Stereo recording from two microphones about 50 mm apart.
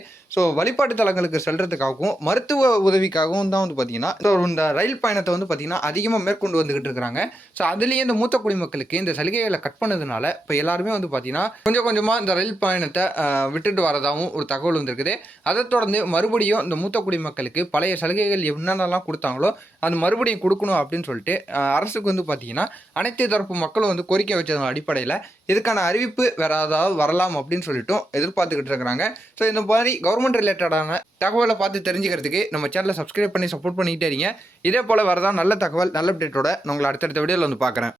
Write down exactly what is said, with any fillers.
So வழிபாட்டு தலங்களுக்கு செல்றதுக்காகவும் மருத்துவ உதவிக்காகவும் தான் வந்து பார்த்தீங்கன்னா இந்த ரயில் பயணத்தை வந்து பார்த்தீங்கன்னா அதிகமாக மேற்கொண்டு வந்துகிட்டு இருக்கிறாங்க. ஸோ அதுலேயே இந்த மூத்த குடிமக்களுக்கு இந்த சலுகைகளை கட் பண்ணதுனால இப்போ எல்லாருமே வந்து பார்த்தீங்கன்னா கொஞ்சம் கொஞ்சமாக இந்த ரயில் பயணத்தை விட்டுட்டு வரதாகவும் ஒரு தகவல் வந்திருக்குது. அதை தொடர்ந்து மறுபடியும் இந்த மூத்த குடிமக்களுக்கு பழைய சலுகைகள் என்னென்னலாம் கொடுத்தாங்களோ அது மறுபடியும் கொடுக்கணும் அப்படின்னு சொல்லிட்டு அரசுக்கு வந்து பார்த்தீங்கன்னா அனைத்து தரப்பு மக்களும் வந்து கோரிக்கை வச்சதன் அடிப்படையில் இதுக்கான அறிவிப்பு வேற ஏதாவது வரலாம் அப்படின்னு சொல்லிட்டும் எதிர்பார்த்துக்கிட்டு இருக்கிறாங்க. ஸோ இந்த மாதிரி கவர்மெண்ட் ரிலேட்டடான தகவலை பார்த்து தெரிஞ்சுக்கிறதுக்கு நம்ம சேனலை சப்ஸ்கிரைப் பண்ணி சப்போர்ட் பண்ணிக்கிட்டே இருங்க. இதே போல் வரதான் நல்ல தகவல் நல்ல அப்டேட்டோட நான் உங்களை அடுத்தடுத்த வீடியோவில் வந்து பார்க்குறேன்.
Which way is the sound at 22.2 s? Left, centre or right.
Left.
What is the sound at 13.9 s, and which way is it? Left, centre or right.
Speech, left.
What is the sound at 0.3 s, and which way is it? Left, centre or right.
Speech, left.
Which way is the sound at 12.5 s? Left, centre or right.
Left.